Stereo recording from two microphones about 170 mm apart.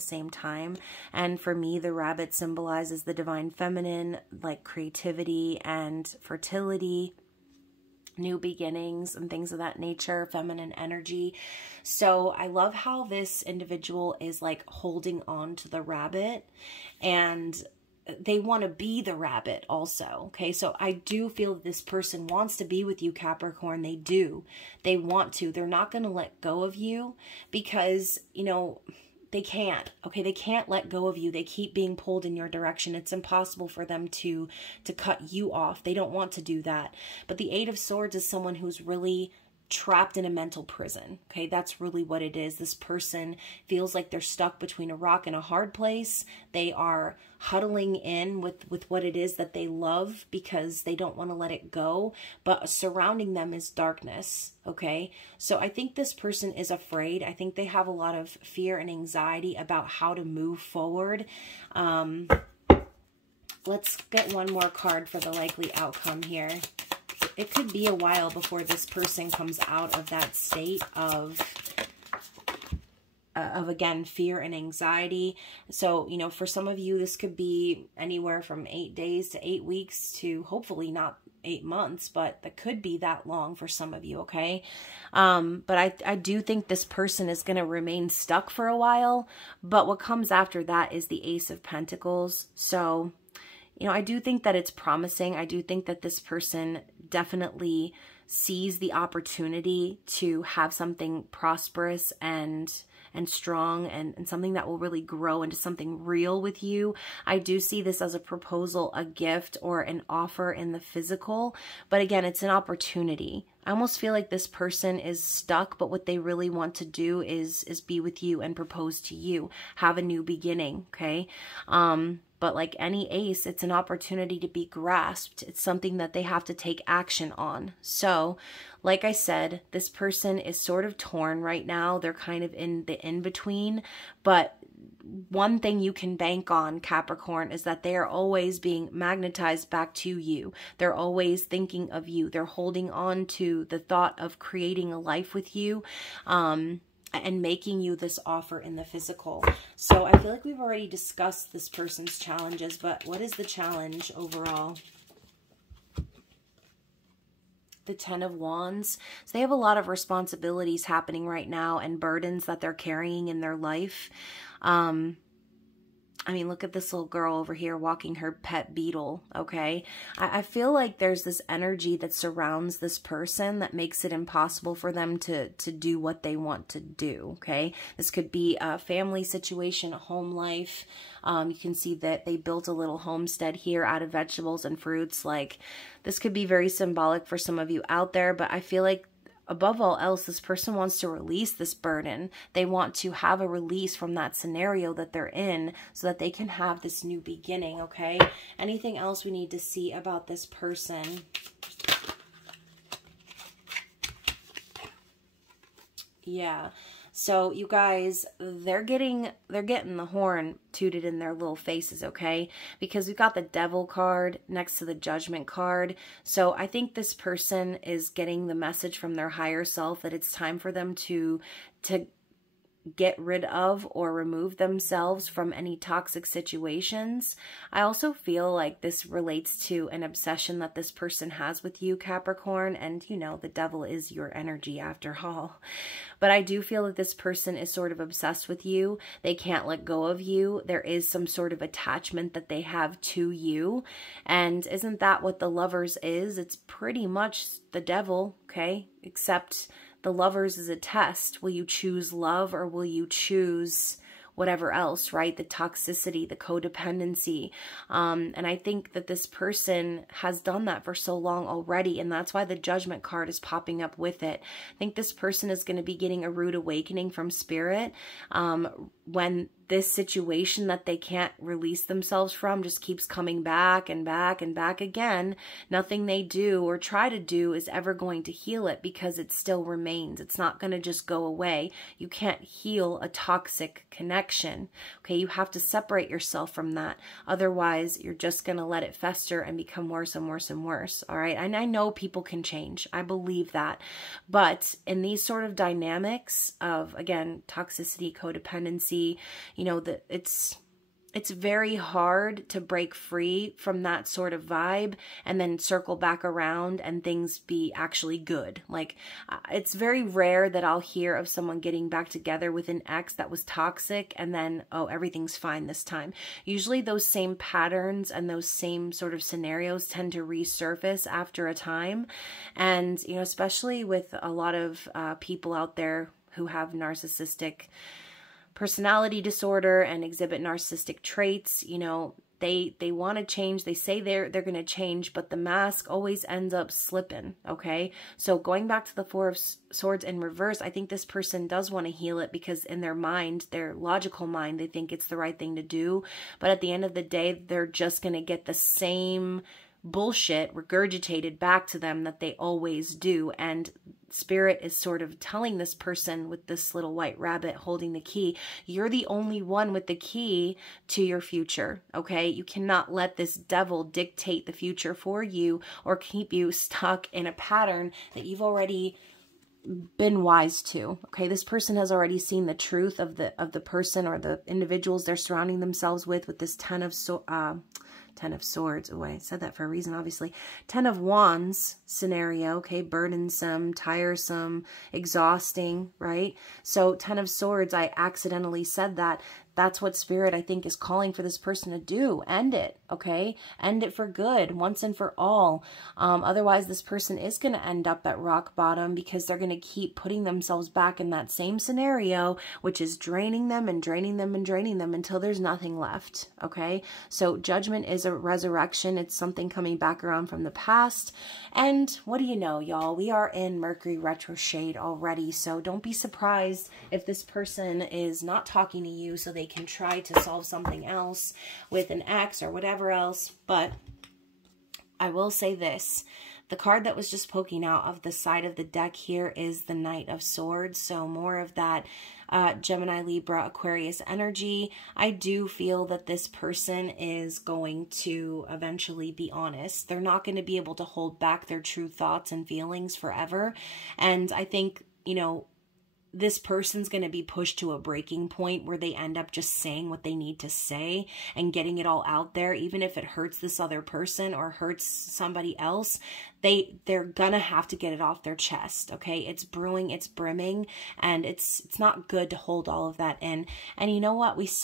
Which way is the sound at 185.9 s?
5° left (ahead or behind).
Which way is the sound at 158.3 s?
5° right (ahead or behind).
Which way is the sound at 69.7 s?
40° right (ahead or behind).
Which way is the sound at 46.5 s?
45° right (ahead or behind).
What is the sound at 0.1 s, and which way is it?
Speech, 10° right (ahead or behind).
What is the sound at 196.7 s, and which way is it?
Speech, 40° right (ahead or behind).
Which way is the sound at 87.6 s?
5° right (ahead or behind).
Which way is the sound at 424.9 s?
40° right (ahead or behind).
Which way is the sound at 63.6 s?
45° right (ahead or behind).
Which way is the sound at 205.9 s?
35° right (ahead or behind).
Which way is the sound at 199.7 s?
40° right (ahead or behind).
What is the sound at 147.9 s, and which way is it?
Speech, 30° right (ahead or behind).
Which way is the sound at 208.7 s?
10° right (ahead or behind).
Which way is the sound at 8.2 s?
10° right (ahead or behind).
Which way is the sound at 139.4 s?
Centre (ahead or behind).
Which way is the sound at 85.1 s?
Centre (ahead or behind).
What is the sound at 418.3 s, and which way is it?
Speech, 50° right (ahead or behind).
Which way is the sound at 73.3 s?
20° right (ahead or behind).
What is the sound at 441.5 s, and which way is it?
Speech, 45° right (ahead or behind).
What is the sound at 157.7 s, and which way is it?
Speech, 35° right (ahead or behind).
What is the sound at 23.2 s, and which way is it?
Speech, 45° right (ahead or behind).